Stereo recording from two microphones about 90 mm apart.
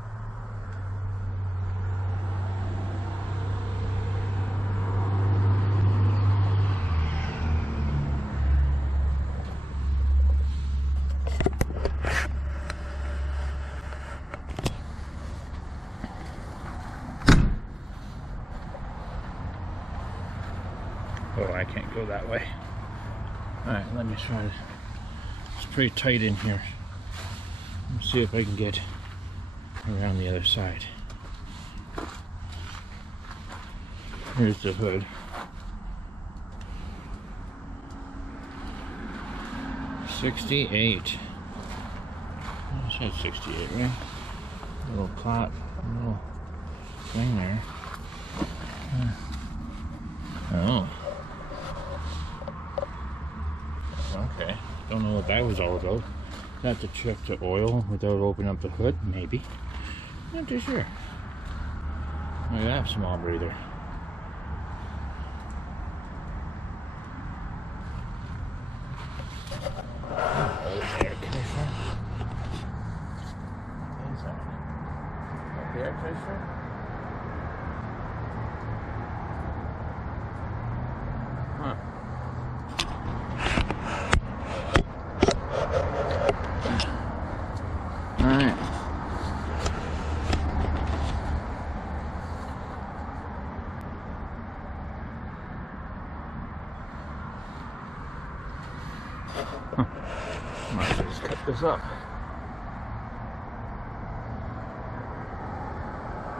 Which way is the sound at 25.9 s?
25° left (ahead or behind).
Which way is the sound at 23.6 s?
5° left (ahead or behind).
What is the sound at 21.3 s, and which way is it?
Speech, 5° left (ahead or behind).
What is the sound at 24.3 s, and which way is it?
Speech, 20° left (ahead or behind).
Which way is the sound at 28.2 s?
75° right (ahead or behind).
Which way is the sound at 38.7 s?
15° left (ahead or behind).